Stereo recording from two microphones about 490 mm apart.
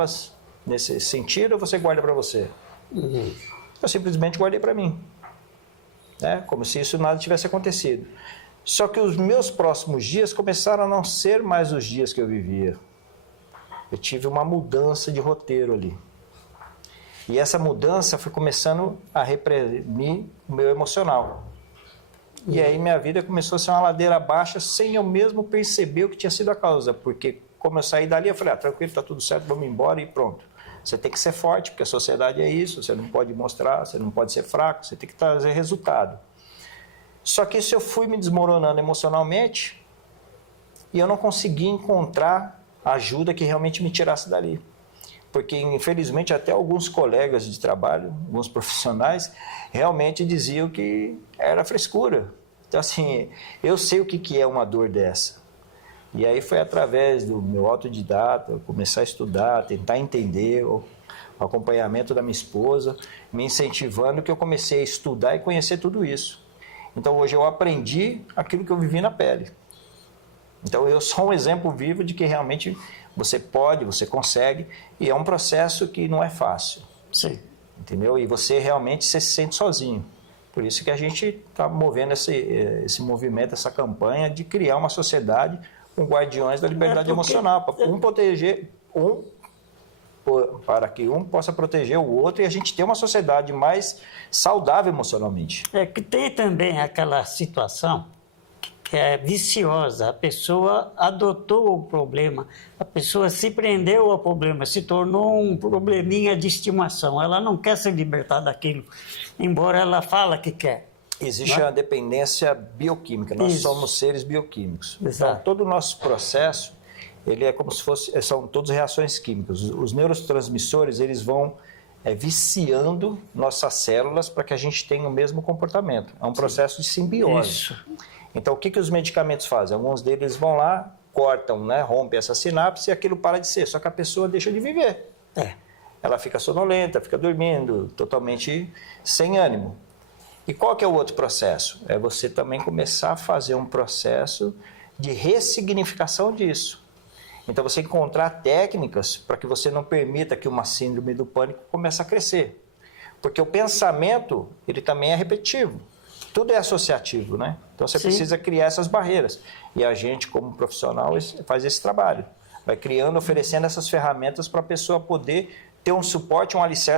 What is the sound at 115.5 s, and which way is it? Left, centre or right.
Speech, right.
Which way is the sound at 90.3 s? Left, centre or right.
Right.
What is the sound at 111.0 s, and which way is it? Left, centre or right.
Speech, right.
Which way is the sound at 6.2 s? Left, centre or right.
Right.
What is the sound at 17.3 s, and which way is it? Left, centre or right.
Speech, right.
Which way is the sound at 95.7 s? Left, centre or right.
Left.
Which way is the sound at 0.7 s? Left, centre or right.
Right.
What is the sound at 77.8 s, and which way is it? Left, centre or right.
Speech, right.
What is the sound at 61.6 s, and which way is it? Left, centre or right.
Speech, right.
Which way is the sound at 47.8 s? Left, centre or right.
Right.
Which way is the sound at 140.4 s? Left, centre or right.
Right.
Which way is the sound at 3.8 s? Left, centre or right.
Right.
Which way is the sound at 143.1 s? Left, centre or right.
Right.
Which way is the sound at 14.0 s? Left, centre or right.
Right.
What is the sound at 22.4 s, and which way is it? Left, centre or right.
Speech, right.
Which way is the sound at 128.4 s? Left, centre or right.
Right.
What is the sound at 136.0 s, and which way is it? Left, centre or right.
Speech, right.